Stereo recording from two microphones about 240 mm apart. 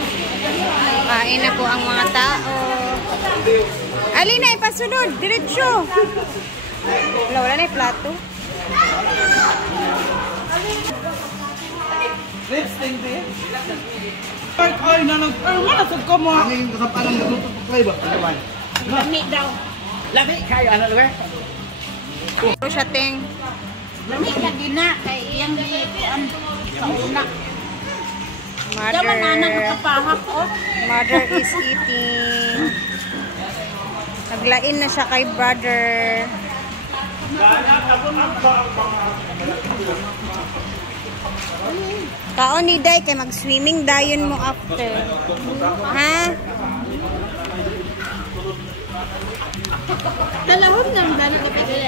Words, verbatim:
Kain na po ang mga tao. Alina, ipasunod. Diretso. Wala, wala na yung plato. Let's think there. Ay, nanag... Ay, manasag ka mo. Ang yung kasapanang natututuklay ba? Lami daw. Lami kayo, ano ba? Ito siya, ting. Lami ka din na. Kaya iyang diyan. Kauna. Mother... Diyan mananang kapahak, oh. Mother is eating. Naglain na siya kay brother. Kaon ni Day kay mag-swimming dayon mo after. Ha? Dalawon nang dana kapag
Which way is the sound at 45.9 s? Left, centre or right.
Centre.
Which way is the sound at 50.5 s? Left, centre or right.
Left.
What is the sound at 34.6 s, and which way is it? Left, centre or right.
A woman's voice, centre.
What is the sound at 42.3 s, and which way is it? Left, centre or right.
A woman's voice, centre.